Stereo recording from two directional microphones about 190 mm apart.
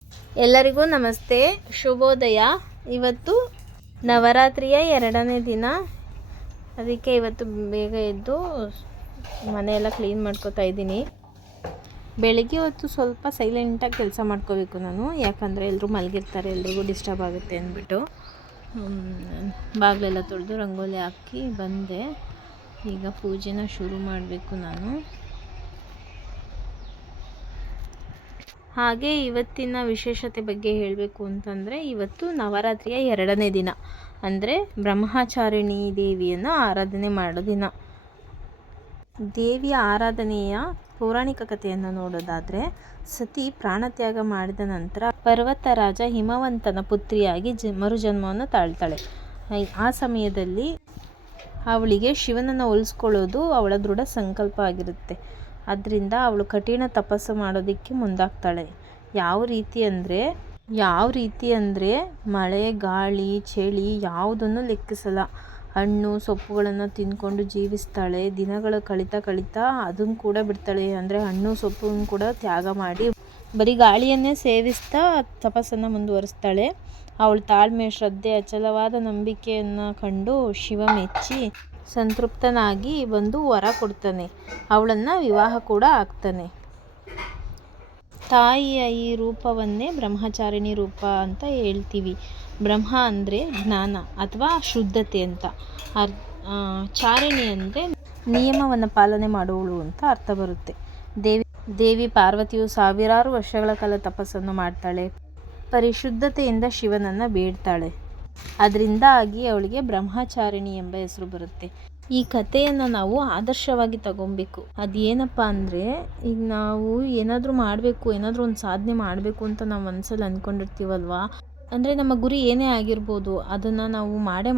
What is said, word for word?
ಎಲ್ಲರಿಗೂ ನಮಸ್ತೆ, ಶುಭೋದಯ. ಇವತ್ತು ನವರಾತ್ರಿಯ ಎರಡನೇ ದಿನ, ಅದಕ್ಕೆ ಇವತ್ತು ಬೇಗ ಎದ್ದು ಮನೆಯೆಲ್ಲ ಕ್ಲೀನ್ ಮಾಡ್ಕೋತಾ ಇದ್ದೀನಿ. ಬೆಳಗ್ಗೆ ಹೊತ್ತು ಸ್ವಲ್ಪ ಸೈಲೆಂಟಾಗಿ ಕೆಲಸ ಮಾಡ್ಕೋಬೇಕು ನಾನು, ಯಾಕಂದರೆ ಎಲ್ಲರೂ ಮಲಗಿರ್ತಾರೆ, ಎಲ್ರಿಗೂ ಡಿಸ್ಟರ್ಬ್ ಆಗುತ್ತೆ ಅಂದ್ಬಿಟ್ಟು ಬಾಗಿಲೆಲ್ಲ ತೊಳೆದು ರಂಗೋಲಿ ಹಾಕಿ ಬಂದೆ. ಈಗ ಪೂಜೆನ ಶುರು ಮಾಡಬೇಕು ನಾನು. ಹಾಗೆ ಇವತ್ತಿನ ವಿಶೇಷತೆ ಬಗ್ಗೆ ಹೇಳಬೇಕು ಅಂತಂದರೆ, ಇವತ್ತು ನವರಾತ್ರಿಯ ಎರಡನೇ ದಿನ, ಅಂದರೆ ಬ್ರಹ್ಮಚಾರಿಣಿ ದೇವಿಯನ್ನು ಆರಾಧನೆ ಮಾಡೋ ದಿನ. ದೇವಿಯ ಆರಾಧನೆಯ ಪೌರಾಣಿಕ ಕಥೆಯನ್ನು ನೋಡೋದಾದರೆ, ಸತಿ ಪ್ರಾಣತ್ಯಾಗ ಮಾಡಿದ ನಂತರ ಪರ್ವತರಾಜ ಹಿಮವಂತನ ಪುತ್ರಿಯಾಗಿ ಜ ಮರುಜನ್ಮವನ್ನು ತಾಳ್ತಾಳೆ. ಆ ಸಮಯದಲ್ಲಿ ಅವಳಿಗೆ ಶಿವನನ್ನು ಹೋಲಿಸ್ಕೊಳ್ಳೋದು ಅವಳ ದೃಢ ಸಂಕಲ್ಪ ಆಗಿರುತ್ತೆ. ಅದರಿಂದ ಅವಳು ಕಠಿಣ ತಪಸ್ಸು ಮಾಡೋದಕ್ಕೆ ಮುಂದಾಗ್ತಾಳೆ. ಯಾವ ರೀತಿ ಅಂದರೆ ಯಾವ ರೀತಿ ಅಂದರೆ ಮಳೆ, ಗಾಳಿ, ಚಳಿ ಯಾವುದನ್ನು ಲೆಕ್ಕಿಸಲ್ಲ. ಹಣ್ಣು ಸೊಪ್ಪುಗಳನ್ನು ತಿಂದ್ಕೊಂಡು ಜೀವಿಸ್ತಾಳೆ. ದಿನಗಳು ಕಳೀತಾ ಕಳೀತಾ ಅದನ್ನು ಕೂಡ ಬಿಡ್ತಾಳೆ. ಅಂದರೆ ಹಣ್ಣು ಸೊಪ್ಪನ್ನು ಕೂಡ ತ್ಯಾಗ ಮಾಡಿ ಬರೀ ಗಾಳಿಯನ್ನೇ ಸೇವಿಸ್ತಾ ತಪಸ್ಸನ್ನು ಮುಂದುವರಿಸ್ತಾಳೆ. ಅವಳ ತಾಳ್ಮೆ, ಶ್ರದ್ಧೆ, ಅಚಲವಾದ ನಂಬಿಕೆಯನ್ನು ಕಂಡು ಶಿವ ಮೆಚ್ಚಿ ಸಂತೃಪ್ತನಾಗಿ ಬಂದು ವರ ಕೊಡ್ತಾನೆ. ಅವಳನ್ನು ವಿವಾಹ ಕೂಡ ಆಗ್ತಾನೆ. ತಾಯಿಯ ಈ ರೂಪವನ್ನೇ ಬ್ರಹ್ಮಚಾರಿಣಿ ರೂಪ ಅಂತ ಹೇಳ್ತೀವಿ. ಬ್ರಹ್ಮ ಅಂದರೆ ಜ್ಞಾನ ಅಥವಾ ಶುದ್ಧತೆ ಅಂತ, ಅರ್ ಚಾರಿಣಿ ಅಂದರೆ ನಿಯಮವನ್ನು ಪಾಲನೆ ಮಾಡುವಳು ಅಂತ ಅರ್ಥ ಬರುತ್ತೆ. ದೇವಿ ದೇವಿ ಪಾರ್ವತಿಯು ಸಾವಿರಾರು ವರ್ಷಗಳ ಕಾಲ ತಪಸ್ಸನ್ನು ಮಾಡ್ತಾಳೆ. ಪರಿಶುದ್ಧತೆಯಿಂದ ಶಿವನನ್ನು ಬೇಡ್ತಾಳೆ. ಅದರಿಂದಾಗಿ ಅವಳಿಗೆ ಬ್ರಹ್ಮಚಾರಿಣಿ ಎಂಬ ಹೆಸರು ಬರುತ್ತೆ. ಈ ಕಥೆಯನ್ನು ನಾವು ಆದರ್ಶವಾಗಿ ತಗೊಬೇಕು. ಅದೇನಪ್ಪ ಅಂದರೆ, ಈಗ ನಾವು ಏನಾದರೂ ಮಾಡಬೇಕು, ಏನಾದರೂ ಒಂದು ಸಾಧನೆ ಮಾಡಬೇಕು ಅಂತ ನಾವು ಮನಸ್ಸಲ್ಲಿ ಅಂದ್ಕೊಂಡಿರ್ತೀವಲ್ವ, ಅಂದರೆ ನಮ್ಮ ಗುರಿ ಏನೇ ಆಗಿರ್ಬೋದು, ಅದನ್ನು ನಾವು ಮಾಡೇ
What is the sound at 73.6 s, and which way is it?
A woman's voice, 25° right (ahead or behind).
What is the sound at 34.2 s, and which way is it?
A woman's voice, 5° right (ahead or behind).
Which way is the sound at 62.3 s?
10° right (ahead or behind).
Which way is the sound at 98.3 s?
15° right (ahead or behind).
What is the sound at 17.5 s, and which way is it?
Speech, 40° right (ahead or behind).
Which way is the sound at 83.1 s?
25° right (ahead or behind).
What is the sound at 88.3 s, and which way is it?
A woman's voice, 30° right (ahead or behind).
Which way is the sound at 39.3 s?
20° right (ahead or behind).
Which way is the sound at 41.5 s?
10° right (ahead or behind).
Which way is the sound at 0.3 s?
20° right (ahead or behind).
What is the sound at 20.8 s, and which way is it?
Speech, 25° right (ahead or behind).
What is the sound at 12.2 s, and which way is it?
A woman's voice, 30° right (ahead or behind).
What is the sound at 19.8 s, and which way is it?
A woman's voice, 25° right (ahead or behind).